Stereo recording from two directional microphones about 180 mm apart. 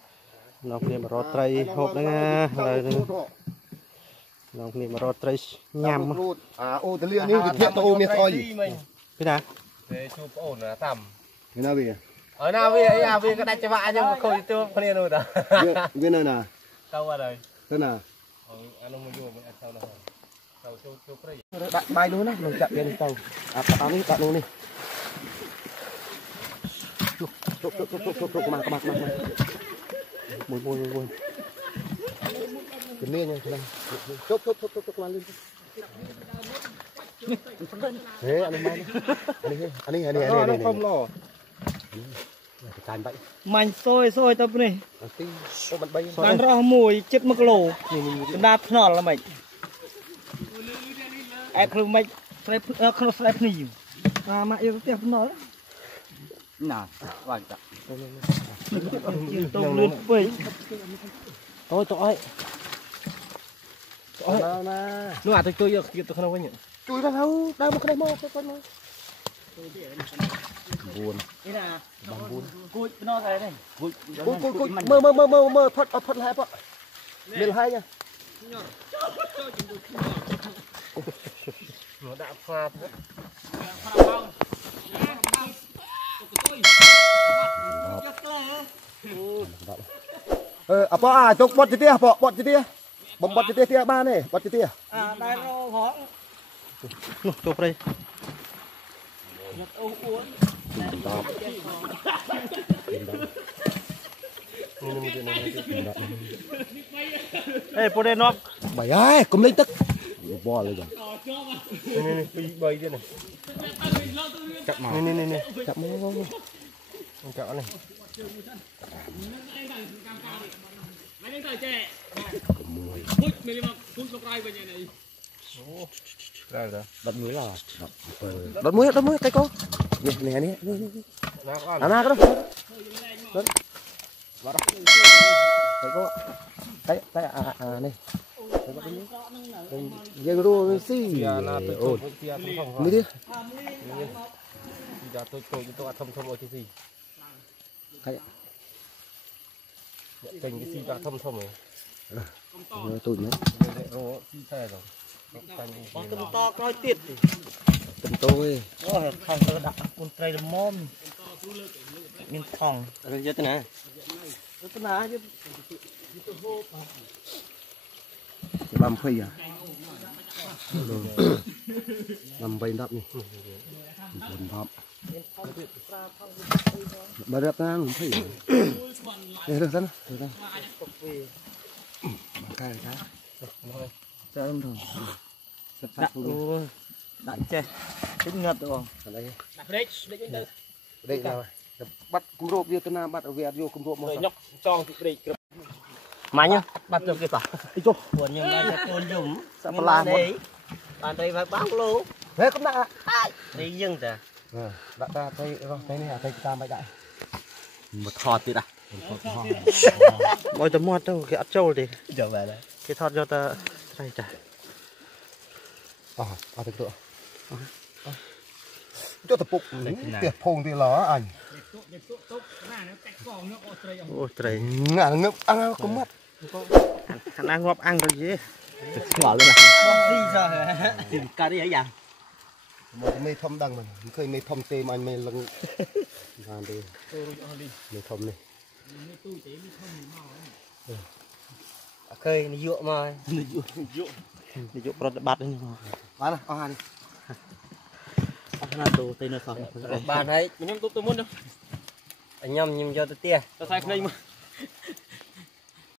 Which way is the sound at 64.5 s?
10° left (ahead or behind).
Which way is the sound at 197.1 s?
Centre (ahead or behind).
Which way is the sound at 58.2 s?
20° left (ahead or behind).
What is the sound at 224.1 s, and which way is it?
Speech, 5° left (ahead or behind).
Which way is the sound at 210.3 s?
20° left (ahead or behind).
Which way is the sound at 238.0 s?
Centre (ahead or behind).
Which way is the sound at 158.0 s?
40° left (ahead or behind).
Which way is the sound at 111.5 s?
40° right (ahead or behind).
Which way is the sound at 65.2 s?
60° left (ahead or behind).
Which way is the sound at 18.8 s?
45° right (ahead or behind).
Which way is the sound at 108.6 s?
30° left (ahead or behind).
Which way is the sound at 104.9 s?
40° right (ahead or behind).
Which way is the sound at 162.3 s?
55° right (ahead or behind).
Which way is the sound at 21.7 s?
20° left (ahead or behind).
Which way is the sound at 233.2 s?
50° right (ahead or behind).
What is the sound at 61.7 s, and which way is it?
Speech, 30° left (ahead or behind).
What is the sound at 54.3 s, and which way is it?
Speech, 55° right (ahead or behind).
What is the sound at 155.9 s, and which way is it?
Speech, 50° right (ahead or behind).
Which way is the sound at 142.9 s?
25° left (ahead or behind).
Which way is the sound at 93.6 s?
10° left (ahead or behind).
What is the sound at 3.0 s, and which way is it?
Speech, 15° right (ahead or behind).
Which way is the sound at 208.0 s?
5° right (ahead or behind).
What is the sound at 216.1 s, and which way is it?
Speech, centre (ahead or behind).